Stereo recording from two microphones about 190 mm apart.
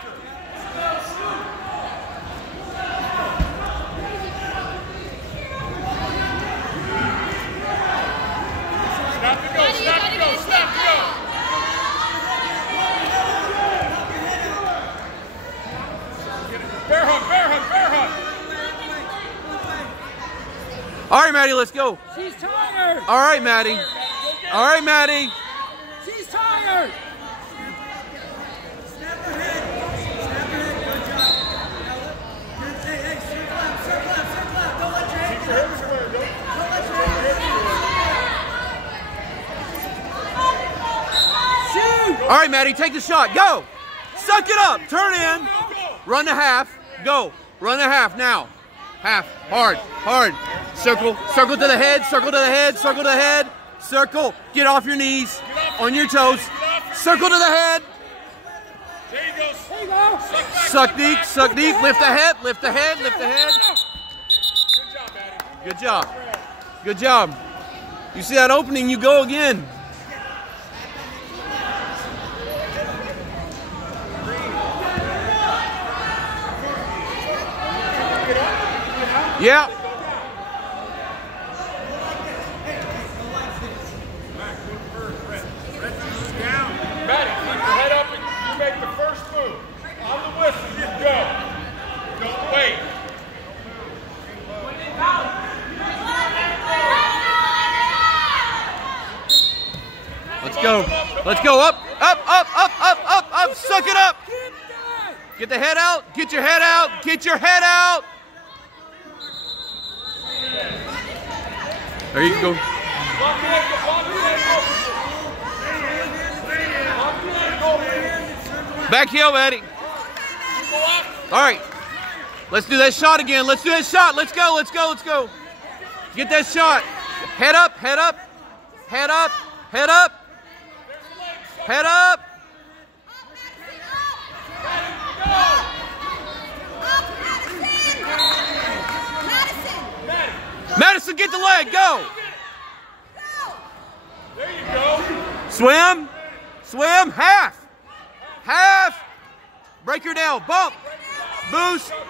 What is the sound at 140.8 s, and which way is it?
A man's voice, 5° right (ahead or behind).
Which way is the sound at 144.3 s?
40° left (ahead or behind).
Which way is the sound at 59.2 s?
45° left (ahead or behind).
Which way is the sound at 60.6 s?
10° right (ahead or behind).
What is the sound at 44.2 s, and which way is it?
A man's voice, 10° right (ahead or behind).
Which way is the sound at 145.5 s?
5° right (ahead or behind).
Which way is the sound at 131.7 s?
5° right (ahead or behind).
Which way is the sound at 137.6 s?
15° left (ahead or behind).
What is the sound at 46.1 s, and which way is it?
A man's voice, 10° right (ahead or behind).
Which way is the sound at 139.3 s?
15° left (ahead or behind).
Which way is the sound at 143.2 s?
15° left (ahead or behind).